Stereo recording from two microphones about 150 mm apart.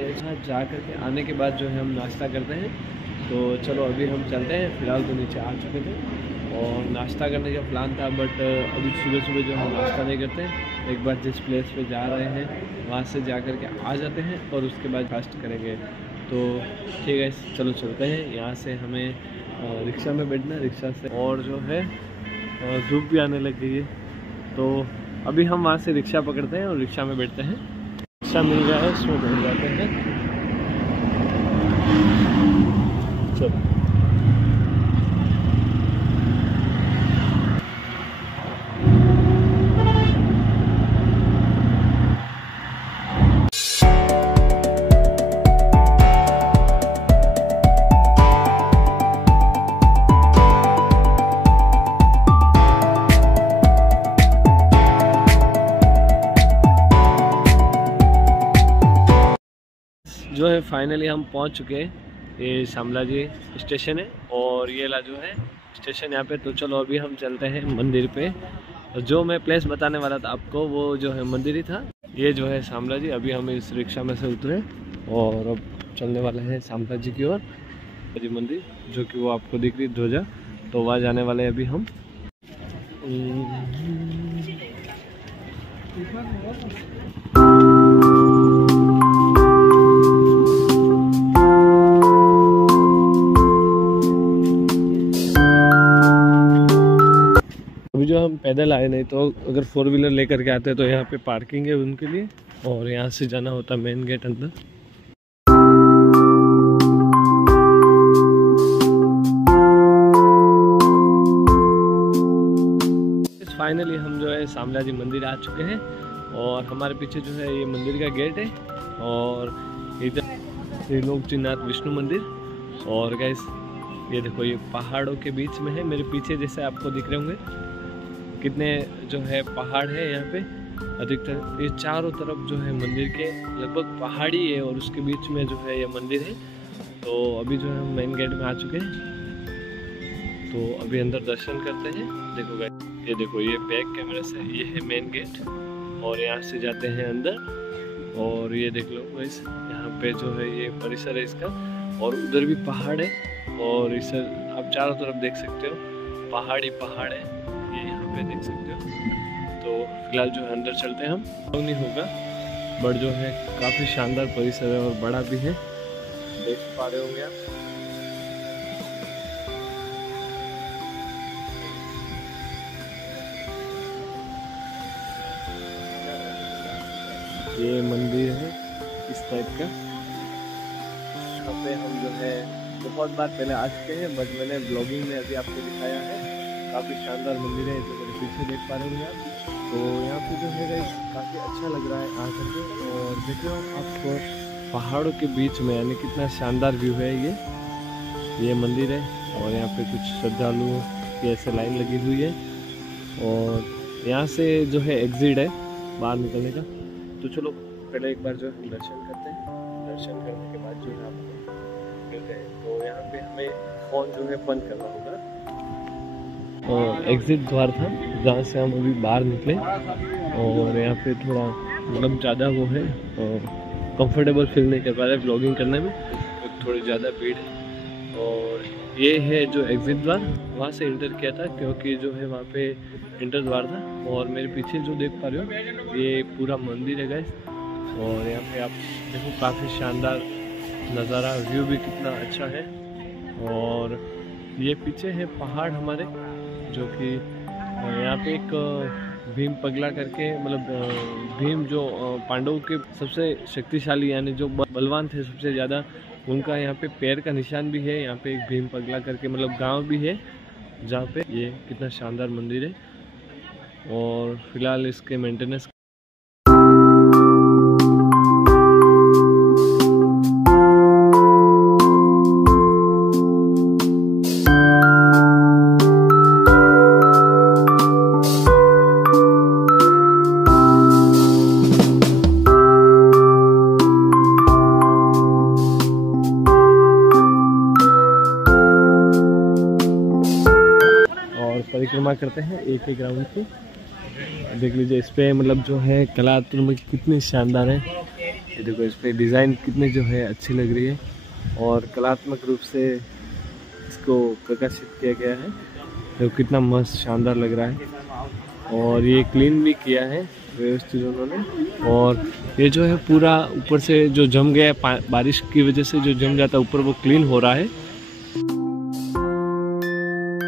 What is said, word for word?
जा कर के आने के बाद जो है हम नाश्ता करते हैं। तो चलो अभी हम चलते हैं, फ़िलहाल तो नीचे आ चुके थे और नाश्ता करने का प्लान था, बट अभी सुबह सुबह जो हम नाश्ता नहीं करते हैं। एक बार जिस प्लेस पे जा रहे हैं वहाँ से जा कर के आ जाते हैं और उसके बाद फास्ट करेंगे। तो ठीक है, चलो चलते हैं। यहाँ से हमें रिक्शा में बैठना है, रिक्शा से, और जो है धूप भी आने लग गई है। तो अभी हम वहाँ से रिक्शा पकड़ते हैं और रिक्शा में बैठते हैं। रिक्शा मिल गया है, सो बैठ जाते हैं। चलो जो है फाइनली हम पहुंच चुके हैं। ये शामला जी स्टेशन है और ये ला जो है स्टेशन यहाँ पे। तो चलो अभी हम चलते हैं मंदिर पे। तो जो मैं प्लेस बताने वाला था आपको वो जो है मंदिर ही था। ये जो है शामला जी। अभी हम इस रिक्शा में से उतरे और अब चलने वाले हैं शामला जी की ओर। जी मंदिर जो कि वो आपको दिख रही ध्वजा, तो वहाँ जाने वाले हैं अभी हम। जो हम पैदल आए, नहीं तो अगर फोर व्हीलर लेकर के आते हैं तो यहाँ पे पार्किंग है उनके लिए और यहाँ से जाना होता मेन गेट अंदर। फाइनली हम जो है शामला जी मंदिर आ चुके हैं और हमारे पीछे जो है ये मंदिर का गेट है और इधर त्रिलोकनाथ विष्णु मंदिर। और गाइस ये देखो, ये पहाड़ों के बीच में है। मेरे पीछे जैसे आपको दिख रहे होंगे कितने जो है पहाड़ है यहाँ पे अधिकतर। ये चारों तरफ जो है मंदिर के लगभग पहाड़ी है और उसके बीच में जो है ये मंदिर है। तो अभी जो है हम मेन गेट में आ चुके हैं, तो अभी अंदर दर्शन करते हैं। देखो गाइस, ये देखो, ये बैक कैमरा से ये है मेन गेट और यहाँ से जाते हैं अंदर। और ये देख लो गाइस, यहाँ पे जो है ये परिसर है इसका और उधर भी पहाड़ है और इस आप चारों तरफ देख सकते हो पहाड़ी पहाड़ है, ये यहाँ पे देख सकते हो। तो फिलहाल जो है अंदर चलते हैं हम। तो नहीं होगा बट जो है काफ़ी शानदार परिसर है और बड़ा भी है, देख पा रहे होंगे आप। ये मंदिर है इस टाइप का। यहाँ पे हम जो है बहुत बार पहले आ चुके हैं, बट मैंने ब्लॉगिंग में अभी आपको दिखाया है। काफ़ी शानदार मंदिर है, जो मेरे पीछे देख पा रहे होंगे आप। तो यहाँ पे जो है काफ़ी अच्छा लग रहा है आ करके। और देख रहे हो आपको पहाड़ों के बीच में, यानी कितना शानदार व्यू है ये ये मंदिर है। और यहाँ पे कुछ श्रद्धालुओं की ऐसे लाइन लगी हुई है। और यहाँ से जो है एग्जिट है बाहर निकलने का। तो चलो पहले एक बार जो है दर्शन करते हैं। दर्शन करने के बाद जो है आपको मिलते हैं। तो यहाँ पे हमें फ़ोन जो है बंद करना होगा। और एग्जिट द्वार था जहाँ से हम अभी बाहर निकले। और यहाँ पे थोड़ा मतलब ज़्यादा वो है, कंफर्टेबल फील नहीं कर पा रहे ब्लॉगिंग करने में, तो थोड़ी ज़्यादा भीड़ है। और ये है जो एग्जिट द्वार, वहाँ से इंटर किया था क्योंकि जो है वहाँ पे इंटर द्वार था। और मेरे पीछे जो देख पा रहे हो ये पूरा मंदिर है गाइस। और यहाँ पे आप देखो काफ़ी शानदार नज़ारा, व्यू भी कितना अच्छा है। और ये पीछे है पहाड़ हमारे, जो कि यहाँ पे एक भीम पगला करके, मतलब भीम जो पांडवों के सबसे शक्तिशाली यानी जो बलवान थे सबसे ज़्यादा, उनका यहाँ पे पैर का निशान भी है। यहाँ पे एक भीम पगला करके मतलब गांव भी है जहाँ पे ये कितना शानदार मंदिर है। और फिलहाल इसके मेंटेनेंस परिक्रमा करते हैं एक एक राउंड की। देख लीजिए इस पर मतलब जो है कलात्मक कितनी शानदार है। ये देखो इस पर डिज़ाइन कितने जो है अच्छी लग रही है। और कलात्मक रूप से इसको प्रकाशित किया गया है, तो कितना मस्त शानदार लग रहा है। और ये क्लीन भी किया है व्यवस्थित उन्होंने। और ये जो है पूरा ऊपर से जो जम गया है, बारिश की वजह से जो जम जाता है ऊपर, वो क्लीन हो रहा है।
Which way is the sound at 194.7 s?
5° right (ahead or behind).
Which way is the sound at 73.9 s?
15° left (ahead or behind).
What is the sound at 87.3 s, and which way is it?
Music, centre (ahead or behind).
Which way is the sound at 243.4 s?
5° left (ahead or behind).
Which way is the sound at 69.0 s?
Centre (ahead or behind).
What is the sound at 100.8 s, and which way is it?
Speech, centre (ahead or behind).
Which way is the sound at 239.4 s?
Centre (ahead or behind).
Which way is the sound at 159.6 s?
Centre (ahead or behind).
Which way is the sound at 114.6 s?
Centre (ahead or behind).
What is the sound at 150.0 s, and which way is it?
Speech, 5° left (ahead or behind).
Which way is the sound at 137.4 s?
15° left (ahead or behind).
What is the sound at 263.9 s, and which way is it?
Speech, centre (ahead or behind).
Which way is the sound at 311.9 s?
15° right (ahead or behind).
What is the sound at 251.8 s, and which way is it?
Speech, 10° left (ahead or behind).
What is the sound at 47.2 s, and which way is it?
Music, centre (ahead or behind).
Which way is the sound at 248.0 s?
Centre (ahead or behind).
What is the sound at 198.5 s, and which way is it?
Speech, centre (ahead or behind).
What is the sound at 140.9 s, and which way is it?
Speech, 5° left (ahead or behind).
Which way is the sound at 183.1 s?
10° left (ahead or behind).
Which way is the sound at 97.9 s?
30° left (ahead or behind).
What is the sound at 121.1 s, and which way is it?
Speech, 15° left (ahead or behind).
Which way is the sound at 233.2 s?
10° left (ahead or behind).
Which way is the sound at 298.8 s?
20° right (ahead or behind).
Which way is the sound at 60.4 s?
Centre (ahead or behind).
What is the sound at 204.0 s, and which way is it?
Speech, centre (ahead or behind).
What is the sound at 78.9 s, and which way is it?
Speech, 10° left (ahead or behind).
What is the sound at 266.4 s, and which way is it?
Music, centre (ahead or behind).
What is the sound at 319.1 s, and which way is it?
Music, 5° left (ahead or behind).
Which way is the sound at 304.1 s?
15° right (ahead or behind).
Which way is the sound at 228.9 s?
5° left (ahead or behind).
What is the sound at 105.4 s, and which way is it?
Music, centre (ahead or behind).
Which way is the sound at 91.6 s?
Centre (ahead or behind).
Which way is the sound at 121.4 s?
5° left (ahead or behind).